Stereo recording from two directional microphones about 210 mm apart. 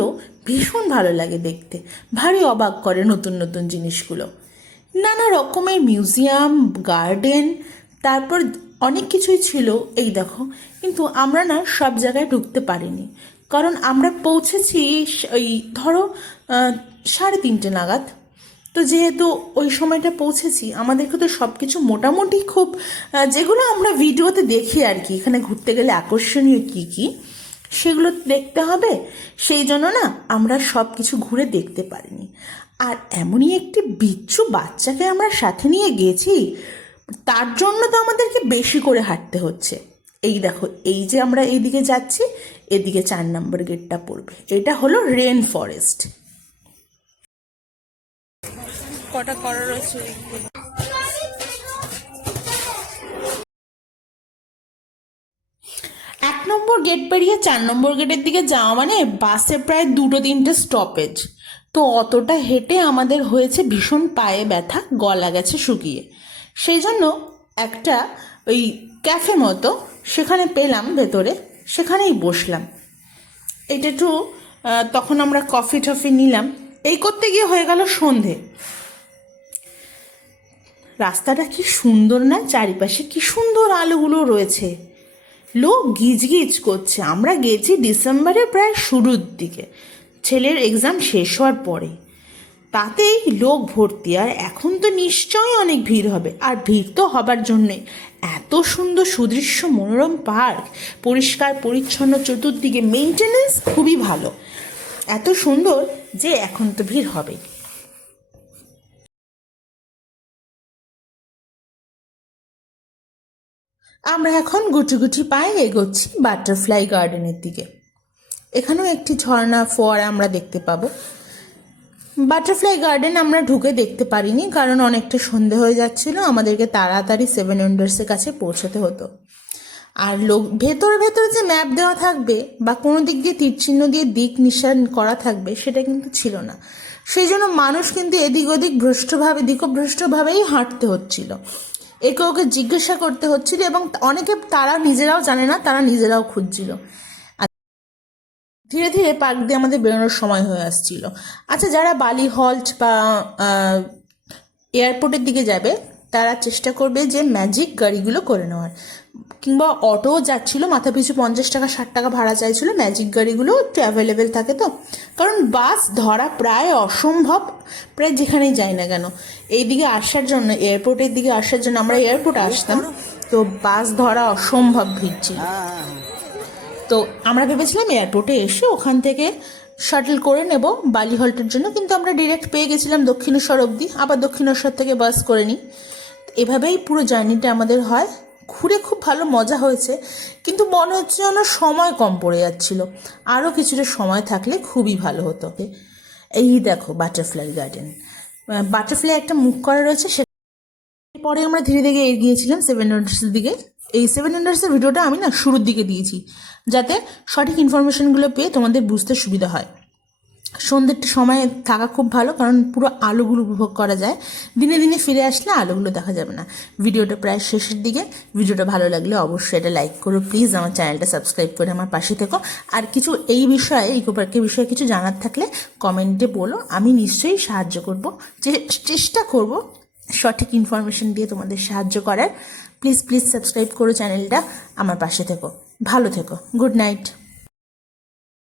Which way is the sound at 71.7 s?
15° left (ahead or behind).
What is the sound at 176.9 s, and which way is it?
A woman's voice, 20° left (ahead or behind).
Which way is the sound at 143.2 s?
15° left (ahead or behind).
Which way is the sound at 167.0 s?
20° left (ahead or behind).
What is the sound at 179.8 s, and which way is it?
A woman's voice, 15° left (ahead or behind).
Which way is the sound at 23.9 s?
20° left (ahead or behind).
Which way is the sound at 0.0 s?
10° left (ahead or behind).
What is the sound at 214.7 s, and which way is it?
A woman's voice, 15° left (ahead or behind).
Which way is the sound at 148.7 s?
20° left (ahead or behind).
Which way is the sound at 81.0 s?
10° left (ahead or behind).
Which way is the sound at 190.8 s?
15° left (ahead or behind).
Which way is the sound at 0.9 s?
10° left (ahead or behind).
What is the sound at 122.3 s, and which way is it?
A woman's voice, 15° left (ahead or behind).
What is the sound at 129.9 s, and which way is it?
A woman's voice, 20° left (ahead or behind).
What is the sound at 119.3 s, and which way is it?
A woman's voice, 15° left (ahead or behind).